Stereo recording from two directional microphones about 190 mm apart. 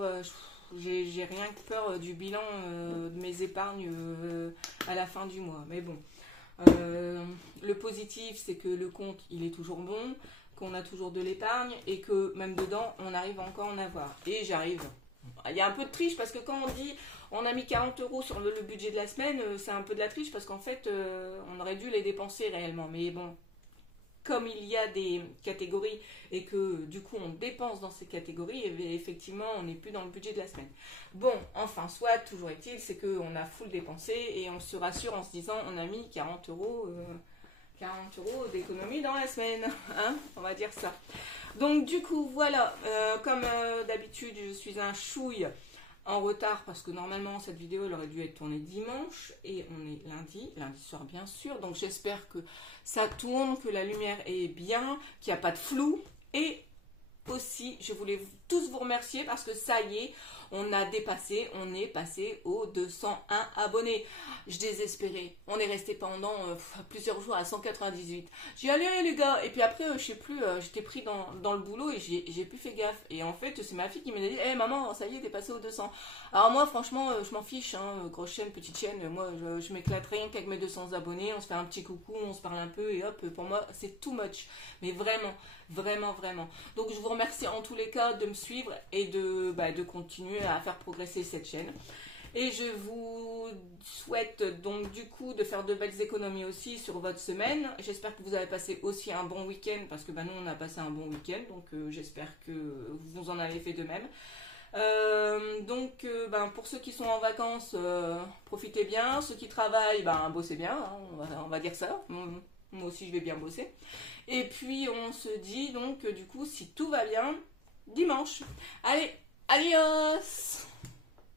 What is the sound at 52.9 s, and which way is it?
Speech, 40° left (ahead or behind).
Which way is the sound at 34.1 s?
35° left (ahead or behind).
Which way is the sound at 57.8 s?
30° left (ahead or behind).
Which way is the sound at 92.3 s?
30° left (ahead or behind).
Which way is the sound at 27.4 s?
25° left (ahead or behind).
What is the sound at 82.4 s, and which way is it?
Speech, 35° left (ahead or behind).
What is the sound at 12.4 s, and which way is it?
Speech, 30° left (ahead or behind).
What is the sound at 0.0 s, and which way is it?
Speech, 30° left (ahead or behind).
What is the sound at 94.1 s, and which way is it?
Speech, 25° left (ahead or behind).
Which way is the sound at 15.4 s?
35° left (ahead or behind).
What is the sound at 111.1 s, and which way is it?
Speech, 30° left (ahead or behind).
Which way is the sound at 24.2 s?
30° left (ahead or behind).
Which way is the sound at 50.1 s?
25° left (ahead or behind).